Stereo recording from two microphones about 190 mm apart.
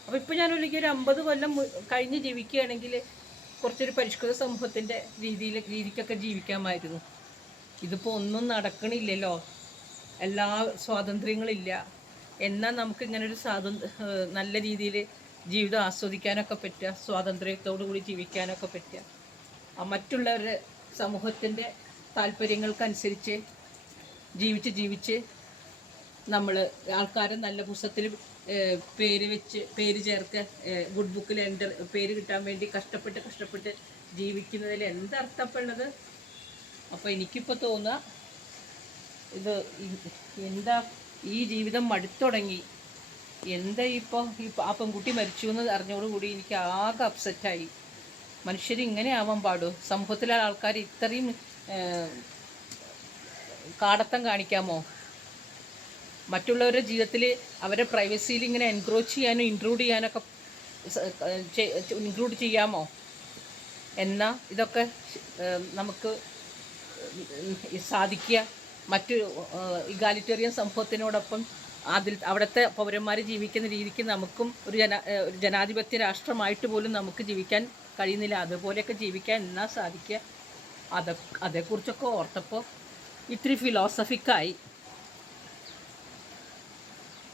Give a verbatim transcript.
അപ്പോൾ ഇപ്പോൾ ഞാനൊരിക്കൽ ഒരു അമ്പത് കൊല്ലം കഴിഞ്ഞ് ജീവിക്കുകയാണെങ്കിൽ കുറച്ചൊരു പരിഷ്കൃത സമൂഹത്തിൻ്റെ രീതിയിൽ രീതിക്കൊക്കെ ജീവിക്കാമായിരുന്നു. ഇതിപ്പോൾ ഒന്നും നടക്കണില്ലല്ലോ, എല്ലാ സ്വാതന്ത്ര്യങ്ങളില്ല. എന്നാൽ നമുക്ക് ഇങ്ങനൊരു സ്വാതന്ത്ര്യ നല്ല രീതിയിൽ ജീവിതം ആസ്വദിക്കാനൊക്കെ പറ്റുക, സ്വാതന്ത്ര്യത്തോടു കൂടി ജീവിക്കാനൊക്കെ പറ്റുക, മറ്റുള്ളവരുടെ സമൂഹത്തിൻ്റെ താല്പര്യങ്ങൾക്കനുസരിച്ച് ജീവിച്ച് ജീവിച്ച് നമ്മൾ ആൾക്കാരെ നല്ല പുസ്തകത്തിൽ പേര് വെച്ച് പേര് ചേർക്കുക, ഗുഡ് ബുക്കിൽ എൻ്റർ പേര് കിട്ടാൻ വേണ്ടി കഷ്ടപ്പെട്ട് കഷ്ടപ്പെട്ട് ജീവിക്കുന്നതിൽ എന്തർത്ഥപ്പെടുന്നത്? അപ്പോൾ എനിക്കിപ്പോൾ തോന്നുക ഇത് എന്താ ഈ ജീവിതം മടുത്തുടങ്ങി. എന്താ ഇപ്പോൾ ഈ ആ പെൺകുട്ടി മരിച്ചു എന്ന് അറിഞ്ഞോടുകൂടി എനിക്ക് ആകെ അപ്സെറ്റായി. മനുഷ്യർ ഇങ്ങനെ ആവാൻ പാടുമോ? സമൂഹത്തിലെ ആൾക്കാർ ഇത്രയും കാടത്തം കാണിക്കാമോ? മറ്റുള്ളവരുടെ ജീവിതത്തിൽ അവരുടെ പ്രൈവസിയിൽ ഇങ്ങനെ എൻക്രോച്ച് ചെയ്യാനും ഇൻക്ലൂഡ് ചെയ്യാനൊക്കെ ഇൻക്ലൂഡ് ചെയ്യാമോ? എന്നാൽ ഇതൊക്കെ നമുക്ക് സാധിക്കുക മറ്റു ഇഗാലിറ്റേറിയൻ സമൂഹത്തിനോടൊപ്പം അതിൽ അവിടുത്തെ പൗരന്മാർ ജീവിക്കുന്ന രീതിക്ക് നമുക്കും ഒരു ജന ഒരു ജനാധിപത്യ രാഷ്ട്രമായിട്ട് പോലും നമുക്ക് ജീവിക്കാൻ കഴിയുന്നില്ല. അതുപോലെയൊക്കെ ജീവിക്കാൻ എന്നാ സാധിക്കുക? അതൊ അതേക്കുറിച്ചൊക്കെ ഓർത്തപ്പോൾ ഇത്തിരി ഫിലോസഫിക്കായി.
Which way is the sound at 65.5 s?
Centre (ahead or behind).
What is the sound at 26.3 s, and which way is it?
Speech, 20° left (ahead or behind).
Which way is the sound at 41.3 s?
5° right (ahead or behind).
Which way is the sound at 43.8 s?
5° right (ahead or behind).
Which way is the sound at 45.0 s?
5° left (ahead or behind).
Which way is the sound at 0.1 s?
5° right (ahead or behind).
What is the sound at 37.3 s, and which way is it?
Speech, 45° left (ahead or behind).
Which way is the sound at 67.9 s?
Centre (ahead or behind).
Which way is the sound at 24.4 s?
10° left (ahead or behind).